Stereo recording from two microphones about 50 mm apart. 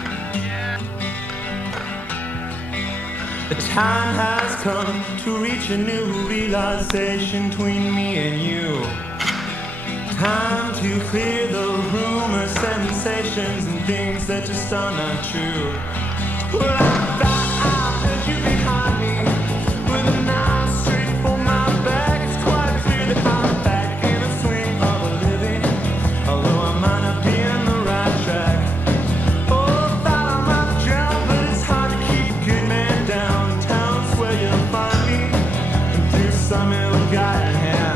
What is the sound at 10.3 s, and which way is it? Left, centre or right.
Music, left.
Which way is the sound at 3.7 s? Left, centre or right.
Left.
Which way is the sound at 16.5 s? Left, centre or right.
Left.